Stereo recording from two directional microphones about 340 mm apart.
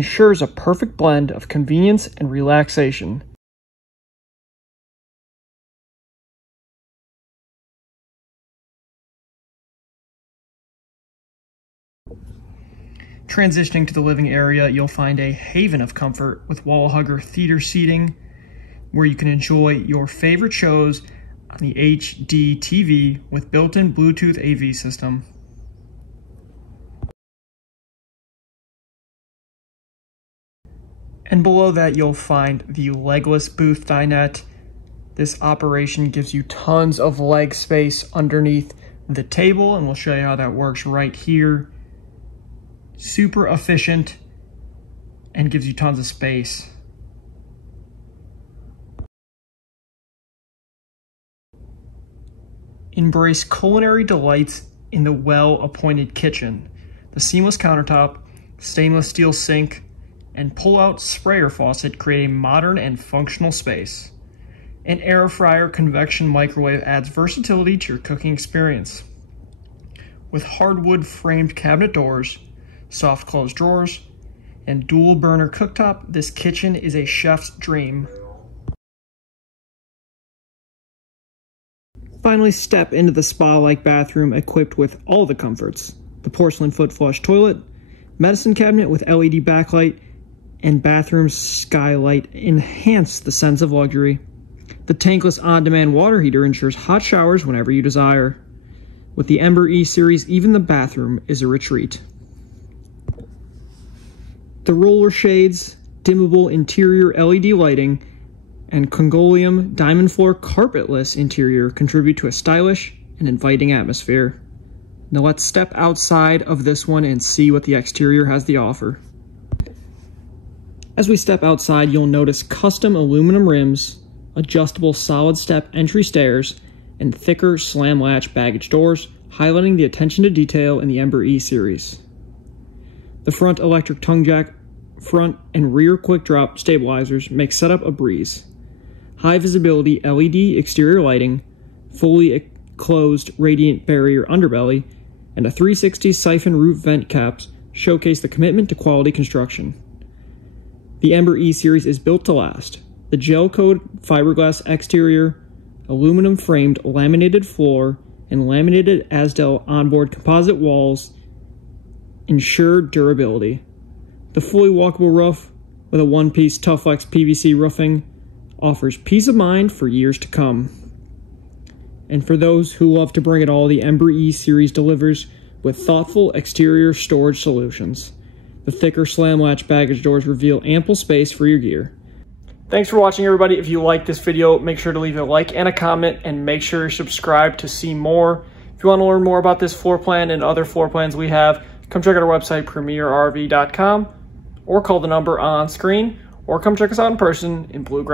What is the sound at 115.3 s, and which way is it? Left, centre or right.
Speech, centre.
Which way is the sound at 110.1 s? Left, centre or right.
Centre.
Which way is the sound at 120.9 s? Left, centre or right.
Centre.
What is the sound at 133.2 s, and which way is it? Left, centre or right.
A woman's voice, centre.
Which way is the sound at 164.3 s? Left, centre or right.
Centre.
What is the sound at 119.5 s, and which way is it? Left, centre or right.
Writing, centre.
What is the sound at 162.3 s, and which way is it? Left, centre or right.
Speech, centre.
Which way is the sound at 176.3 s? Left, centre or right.
Centre.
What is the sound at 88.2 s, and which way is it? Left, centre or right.
Speech, centre.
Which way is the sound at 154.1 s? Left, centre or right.
Centre.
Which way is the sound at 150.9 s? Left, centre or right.
Centre.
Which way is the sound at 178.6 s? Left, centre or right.
Centre.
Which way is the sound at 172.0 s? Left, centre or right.
Centre.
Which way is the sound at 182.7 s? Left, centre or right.
Centre.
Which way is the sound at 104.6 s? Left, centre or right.
Centre.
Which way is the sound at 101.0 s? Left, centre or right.
Left.